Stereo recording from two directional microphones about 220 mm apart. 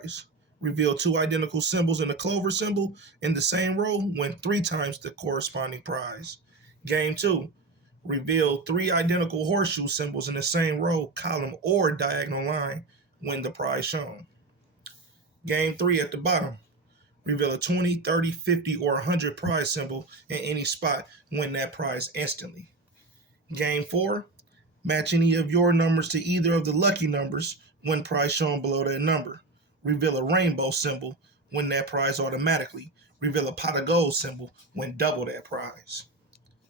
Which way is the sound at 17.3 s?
50° right (ahead or behind).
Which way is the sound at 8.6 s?
50° right (ahead or behind).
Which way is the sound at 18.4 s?
50° right (ahead or behind).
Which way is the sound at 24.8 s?
50° right (ahead or behind).